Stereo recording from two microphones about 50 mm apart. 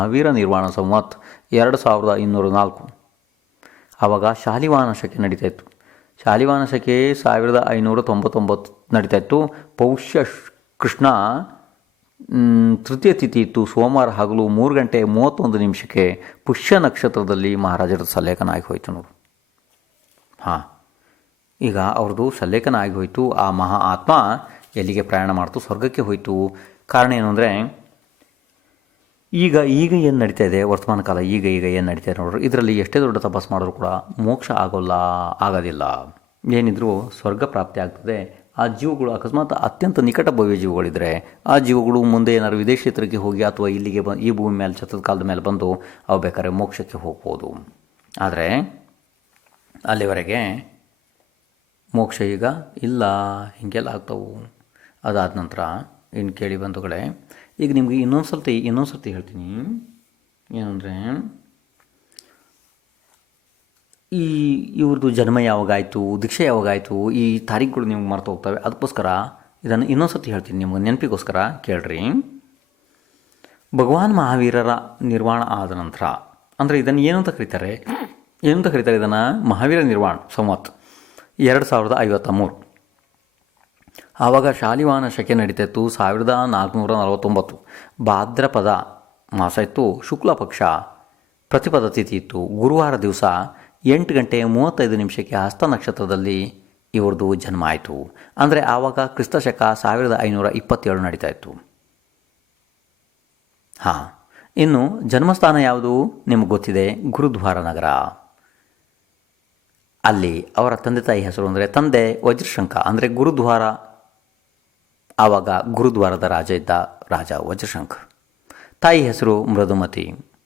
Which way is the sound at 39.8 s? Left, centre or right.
Left.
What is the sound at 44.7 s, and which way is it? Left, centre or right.
Speech, left.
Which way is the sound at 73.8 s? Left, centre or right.
Left.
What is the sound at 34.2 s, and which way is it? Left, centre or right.
Speech, centre.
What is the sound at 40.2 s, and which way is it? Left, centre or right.
Speech, left.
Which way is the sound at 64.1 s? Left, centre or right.
Centre.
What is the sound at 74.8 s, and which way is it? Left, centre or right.
Speech, centre.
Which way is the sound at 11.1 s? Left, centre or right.
Left.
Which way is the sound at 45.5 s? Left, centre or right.
Centre.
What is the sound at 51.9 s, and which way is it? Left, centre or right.
Speech, centre.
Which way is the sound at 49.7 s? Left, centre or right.
Centre.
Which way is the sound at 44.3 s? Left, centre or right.
Centre.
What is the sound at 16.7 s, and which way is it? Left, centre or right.
Speech, left.